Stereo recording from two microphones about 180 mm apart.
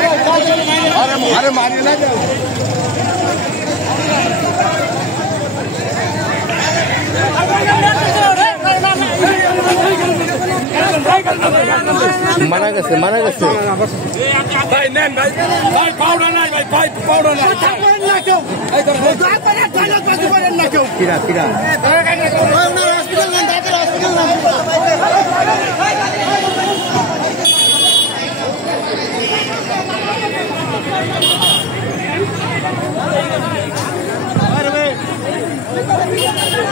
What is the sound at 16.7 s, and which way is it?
A man's voice, 50° right (ahead or behind).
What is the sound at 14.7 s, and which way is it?
A man's voice, 65° right (ahead or behind).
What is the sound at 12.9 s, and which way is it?
Speech, 25° right (ahead or behind).